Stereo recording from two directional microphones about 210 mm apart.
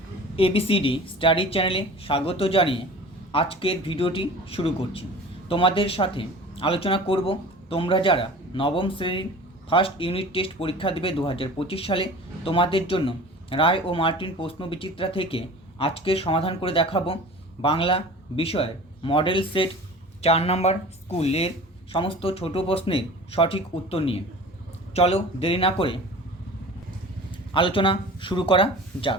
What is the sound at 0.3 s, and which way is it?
Speech, 25° left (ahead or behind).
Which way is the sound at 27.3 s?
25° left (ahead or behind).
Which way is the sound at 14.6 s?
25° left (ahead or behind).